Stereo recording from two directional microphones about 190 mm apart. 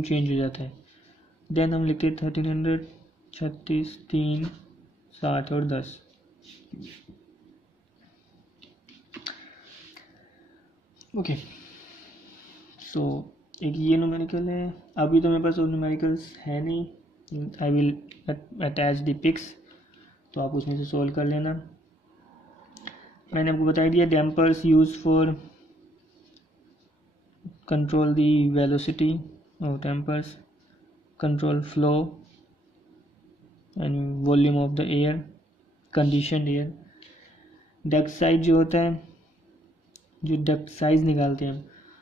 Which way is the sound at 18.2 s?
30° left (ahead or behind).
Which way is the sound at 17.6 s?
40° left (ahead or behind).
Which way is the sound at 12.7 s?
45° left (ahead or behind).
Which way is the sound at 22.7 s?
45° left (ahead or behind).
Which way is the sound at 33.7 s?
30° left (ahead or behind).